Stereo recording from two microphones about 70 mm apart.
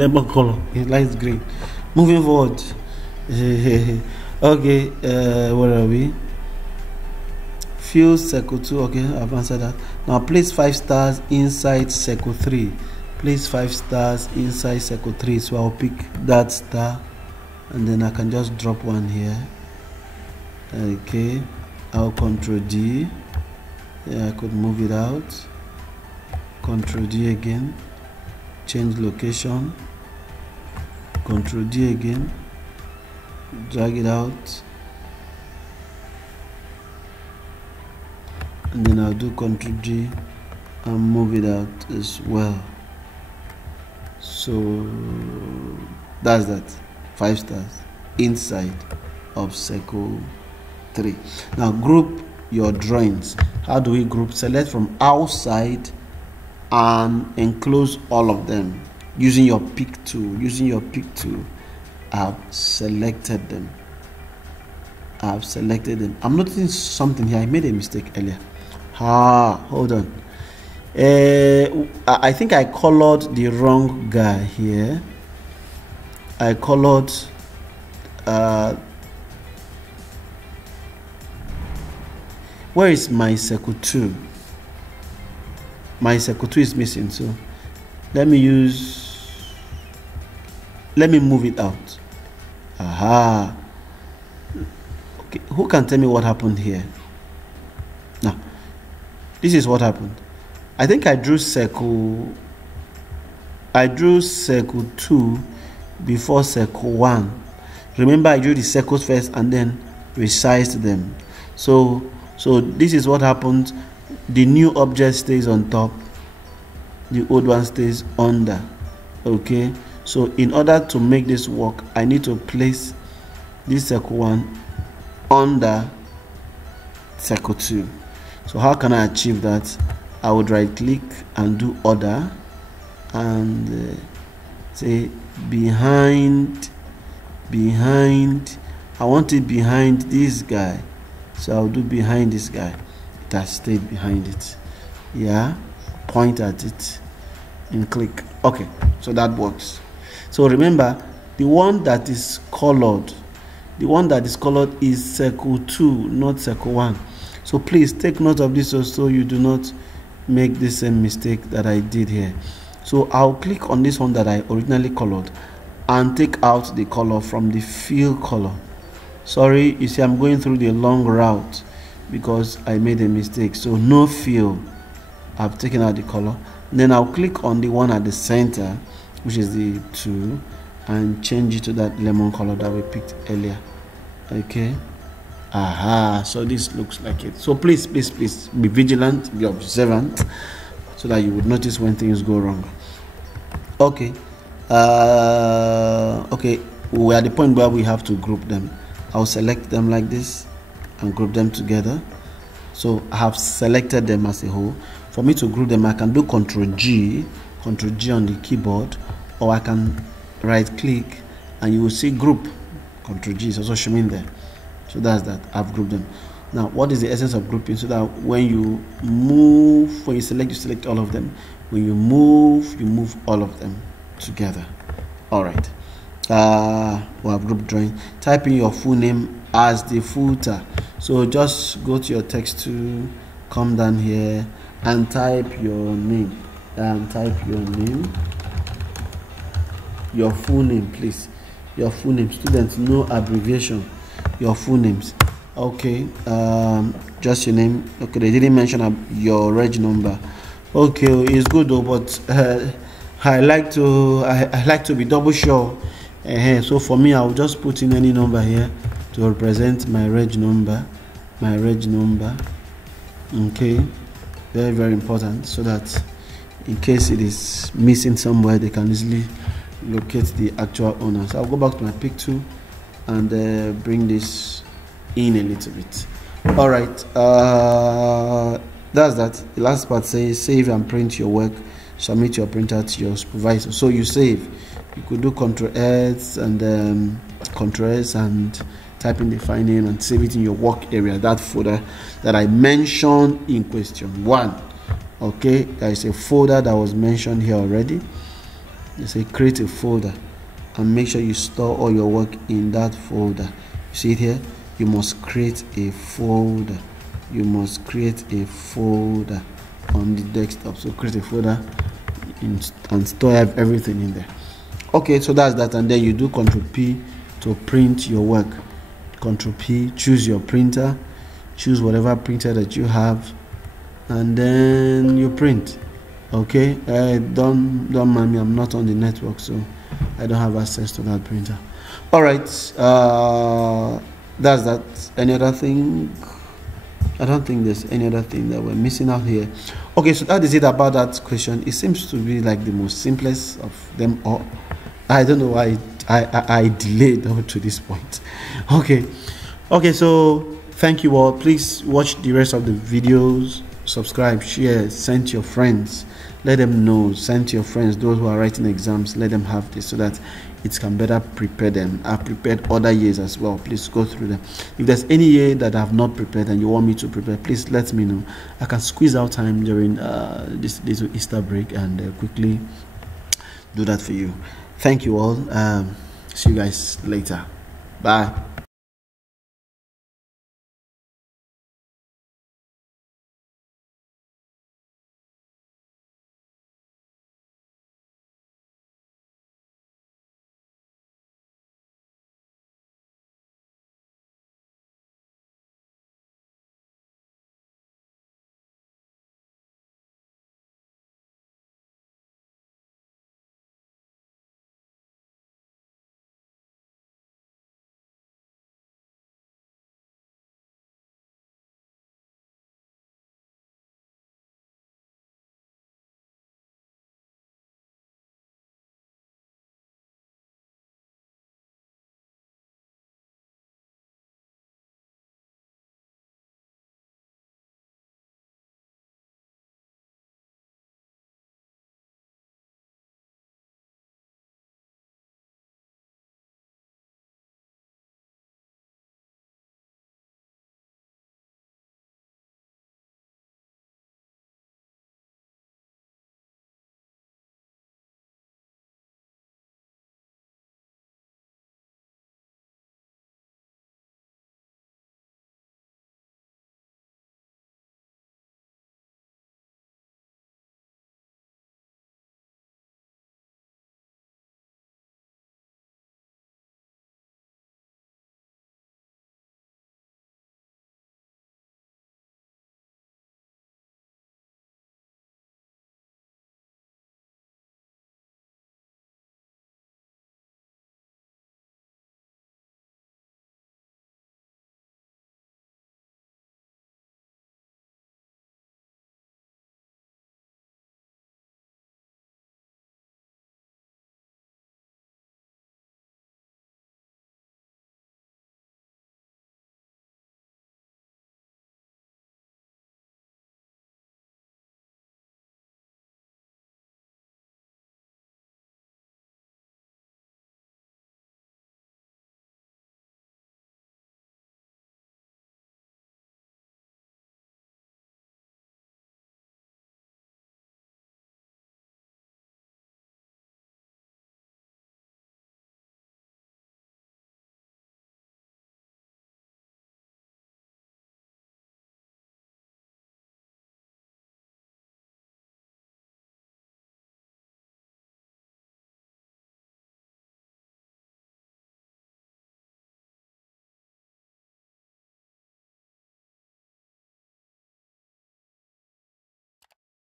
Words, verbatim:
color, light green. Moving forward. Okay, uh, where are we? Fuse circle two. Okay, I've answered that. Now place five stars inside circle three. Place five stars inside circle three. So I'll pick that star, and then I can just drop one here. Okay, I'll control D. Yeah, I could move it out. Control D again. Change location. Control D again. Drag it out. And then I'll do Control G and move it out as well. So that's that. Five stars inside of circle three. Now group your drawings. How do we group? Select from outside and enclose all of them using your pick tool. Using your pick tool, I've selected them. I've selected them. I'm noticing something here. I made a mistake earlier. Ah, hold on. Uh, I think I colored the wrong guy here. I colored uh, where is my circle two? My circle two is missing, so let me use let me move it out. Aha. Okay, who can tell me what happened here? Now, this is what happened. I think I drew circle I drew circle two before circle one. Remember, I drew the circles first and then resized them. So so this is what happened. The new object stays on top, the old one stays under. Okay, so in order to make this work, I need to place this circle one under circle two. So how can I achieve that? I would right click and do order and uh, say behind behind I want it behind this guy, so I'll do behind this guy. It has stayed behind it. Yeah, point at it and click. Okay, so that works. So remember, the one that is colored the one that is colored is circle two, not circle one. So please take note of this also, you do not make the same mistake that I did here. So I'll click on this one that I originally colored and take out the color from the fill color. Sorry, you see I'm going through the long route because I made a mistake. So no fill, I've taken out the color. Then I'll click on the one at the center, which is the two, and change it to that lemon color that we picked earlier. Okay. Aha, so this looks like it. So please please please be vigilant, be observant, so that you would notice when things go wrong. Okay. Uh okay, we're at the point where we have to group them. I'll select them like this and group them together. So I have selected them as a whole. For me to group them, I can do Control G, Control G on the keyboard, or I can right click and you will see group. Control G is also showing there. So that's that. I've grouped them. Now, what is the essence of grouping? So that when you move, when you select, you select all of them. When you move, you move all of them together. All right. Uh, we have group drawing. Type in your full name as the footer. So just go to your text tool, come down here, and type your name. And type your name. Your full name, please. Your full name. Students, no abbreviation. Your full names. Okay, um just your name. Okay, they didn't mention your reg number. Okay, it's good though, but uh, I like to I, I like to be double sure. Uh, so for me, I'll just put in any number here to represent my reg number. My reg number. Okay, very very important, so that in case it is missing somewhere, they can easily locate the actual owner. So I'll go back to my pick tool and uh, bring this in a little bit. All right, uh, that's that. The last part says save and print your work, submit your printer to your supervisor. So you save, You could do Control S and um, Control S and type in the file name and save it in your work area, that folder that I mentioned in question one. Okay, there is a folder that was mentioned here already. You say create a folder and make sure you store all your work in that folder. You see it here? You must create a folder. You must create a folder on the desktop. So create a folder in, and store everything in there. Okay, so that's that, and then you do Control P to print your work. Control P, choose your printer, choose whatever printer that you have, and then you print. Okay, uh, don't don't mind me, I'm not on the network, so I don't have access to that printer. All right, uh, that's that. Any other thing? I don't think there's any other thing that we're missing out here. Okay, so that is it about that question. It seems to be like the most simplest of them all. I don't know why I, I, I delayed up to this point. Okay, okay, so thank you all. Please watch the rest of the videos, subscribe, share, send to your friends, let them know, send to your friends, those who are writing exams, let them have this so that it can better prepare them. I've prepared other years as well. Please go through them. If there's any year that I've not prepared and you want me to prepare, please let me know. I can squeeze out time during uh, this little Easter break and uh, quickly do that for you. Thank you all. Um, see you guys later. Bye.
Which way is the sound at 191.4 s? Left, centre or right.
Centre.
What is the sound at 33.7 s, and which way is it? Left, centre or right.
Speech, centre.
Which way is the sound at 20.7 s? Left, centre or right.
Centre.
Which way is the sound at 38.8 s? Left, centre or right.
Centre.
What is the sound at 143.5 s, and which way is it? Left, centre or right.
Speech, centre.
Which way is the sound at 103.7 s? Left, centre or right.
Centre.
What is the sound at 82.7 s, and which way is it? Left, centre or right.
Speech, centre.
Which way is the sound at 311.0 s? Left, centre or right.
Centre.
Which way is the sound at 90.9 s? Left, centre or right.
Centre.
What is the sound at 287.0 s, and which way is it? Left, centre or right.
Speech, centre.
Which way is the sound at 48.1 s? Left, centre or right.
Centre.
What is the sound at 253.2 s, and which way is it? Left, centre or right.
Speech, centre.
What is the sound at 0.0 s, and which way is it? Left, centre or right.
A man's voice, centre.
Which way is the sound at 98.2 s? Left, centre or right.
Centre.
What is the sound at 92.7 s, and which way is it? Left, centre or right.
Snoring, centre.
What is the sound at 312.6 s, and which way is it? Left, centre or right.
Speech, centre.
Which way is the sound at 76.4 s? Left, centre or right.
Centre.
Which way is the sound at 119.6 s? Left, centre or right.
Centre.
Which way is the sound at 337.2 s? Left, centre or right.
Centre.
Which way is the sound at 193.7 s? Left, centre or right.
Centre.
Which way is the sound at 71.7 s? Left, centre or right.
Centre.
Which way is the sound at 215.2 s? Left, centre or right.
Centre.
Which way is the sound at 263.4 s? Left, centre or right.
Centre.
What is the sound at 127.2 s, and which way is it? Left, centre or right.
Speech, centre.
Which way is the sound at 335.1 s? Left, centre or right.
Centre.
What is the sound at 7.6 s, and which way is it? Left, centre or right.
A man's voice, centre.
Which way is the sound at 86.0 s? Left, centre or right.
Centre.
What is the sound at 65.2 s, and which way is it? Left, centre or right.
Speech, centre.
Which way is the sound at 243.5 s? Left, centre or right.
Centre.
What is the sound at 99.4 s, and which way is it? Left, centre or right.
A man's voice, centre.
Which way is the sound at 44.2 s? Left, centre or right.
Centre.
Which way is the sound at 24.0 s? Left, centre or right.
Centre.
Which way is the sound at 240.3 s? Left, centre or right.
Right.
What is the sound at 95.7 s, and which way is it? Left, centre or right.
A man's voice, centre.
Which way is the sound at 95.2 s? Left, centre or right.
Centre.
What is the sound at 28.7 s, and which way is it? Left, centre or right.
Speech, centre.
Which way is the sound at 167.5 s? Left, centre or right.
Centre.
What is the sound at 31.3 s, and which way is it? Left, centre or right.
Speech, centre.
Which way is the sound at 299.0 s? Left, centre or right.
Centre.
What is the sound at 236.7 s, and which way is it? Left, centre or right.
Speech, right.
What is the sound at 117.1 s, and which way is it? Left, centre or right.
A man's voice, centre.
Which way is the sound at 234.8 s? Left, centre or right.
Centre.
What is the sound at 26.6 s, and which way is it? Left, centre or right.
Speech, centre.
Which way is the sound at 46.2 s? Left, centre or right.
Centre.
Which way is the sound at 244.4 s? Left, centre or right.
Centre.